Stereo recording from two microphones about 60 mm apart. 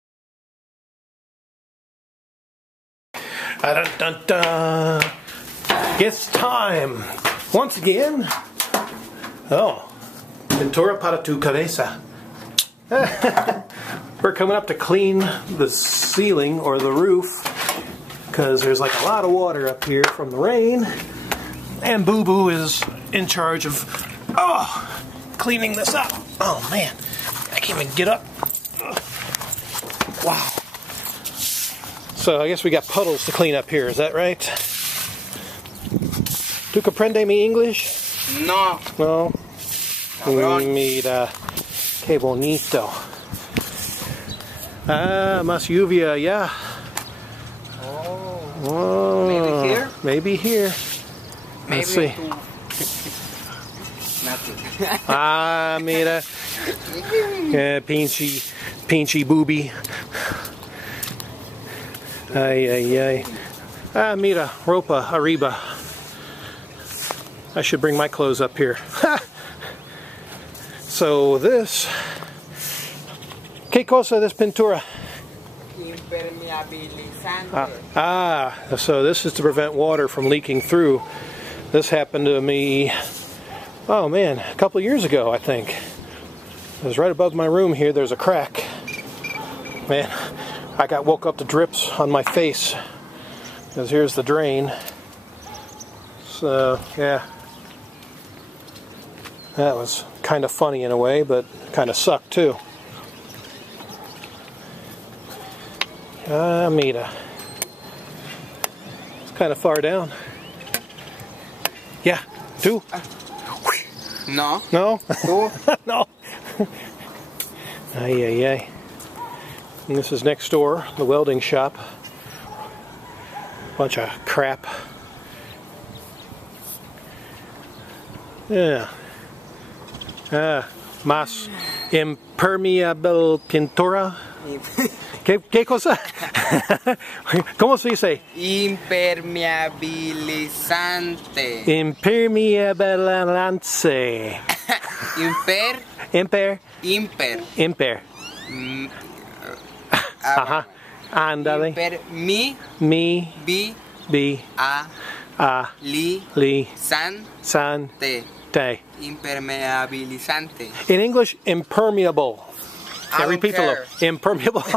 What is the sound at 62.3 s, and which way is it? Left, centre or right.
Speech, left.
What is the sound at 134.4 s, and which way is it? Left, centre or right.
Speech, left.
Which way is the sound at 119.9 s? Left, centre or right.
Left.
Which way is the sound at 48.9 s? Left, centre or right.
Centre.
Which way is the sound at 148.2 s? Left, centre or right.
Centre.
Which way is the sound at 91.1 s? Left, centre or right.
Left.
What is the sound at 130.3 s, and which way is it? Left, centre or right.
Speech, centre.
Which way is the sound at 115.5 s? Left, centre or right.
Left.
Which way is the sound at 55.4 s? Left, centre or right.
Centre.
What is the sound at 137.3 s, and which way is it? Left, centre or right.
Speech, left.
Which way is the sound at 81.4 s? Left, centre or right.
Left.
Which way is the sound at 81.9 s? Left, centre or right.
Centre.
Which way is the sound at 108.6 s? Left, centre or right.
Right.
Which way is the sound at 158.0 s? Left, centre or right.
Centre.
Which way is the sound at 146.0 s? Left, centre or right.
Centre.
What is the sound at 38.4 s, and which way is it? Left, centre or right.
Speech, centre.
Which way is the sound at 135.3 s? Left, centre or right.
Left.